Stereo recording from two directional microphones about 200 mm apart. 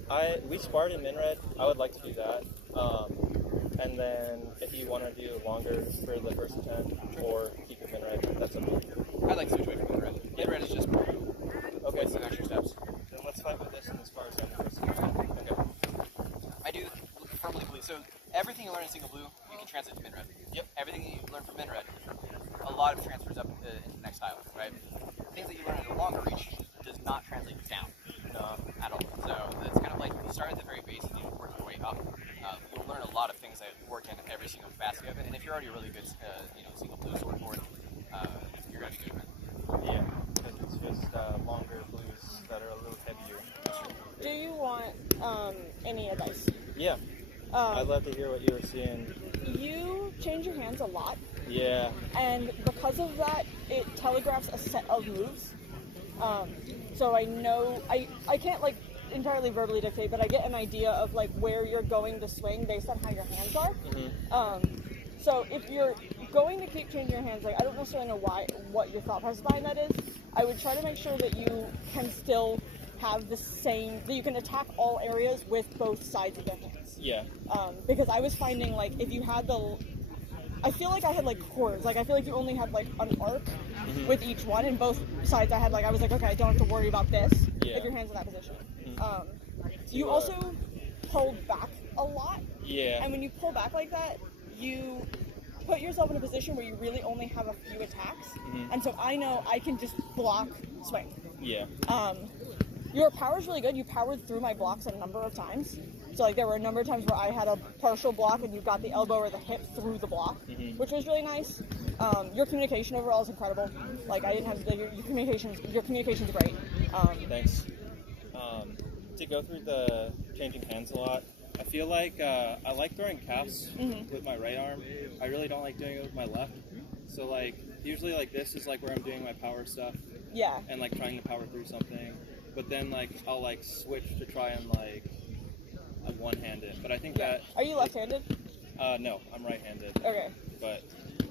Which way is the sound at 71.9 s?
25° right (ahead or behind).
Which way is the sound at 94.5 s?
40° right (ahead or behind).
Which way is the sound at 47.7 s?
30° left (ahead or behind).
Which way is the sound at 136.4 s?
45° left (ahead or behind).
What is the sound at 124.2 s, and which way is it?
Speech, 45° left (ahead or behind).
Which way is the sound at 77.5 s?
30° right (ahead or behind).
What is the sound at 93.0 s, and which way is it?
Speech, 40° right (ahead or behind).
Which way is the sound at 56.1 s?
25° right (ahead or behind).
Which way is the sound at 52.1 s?
25° right (ahead or behind).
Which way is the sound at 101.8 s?
30° right (ahead or behind).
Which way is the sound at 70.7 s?
25° right (ahead or behind).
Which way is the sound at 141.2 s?
25° right (ahead or behind).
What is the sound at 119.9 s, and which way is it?
Speech, 35° left (ahead or behind).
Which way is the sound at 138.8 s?
40° left (ahead or behind).